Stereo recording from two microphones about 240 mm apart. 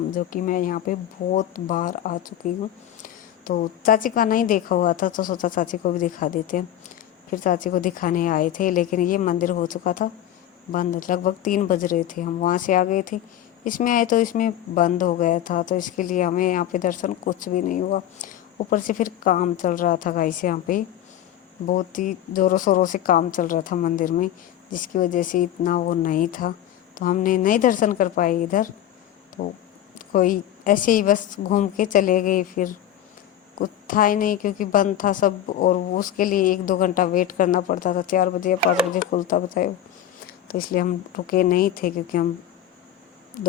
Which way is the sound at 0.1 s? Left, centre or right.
Left.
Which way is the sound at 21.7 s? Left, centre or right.
Left.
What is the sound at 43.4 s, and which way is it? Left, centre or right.
A woman's voice, left.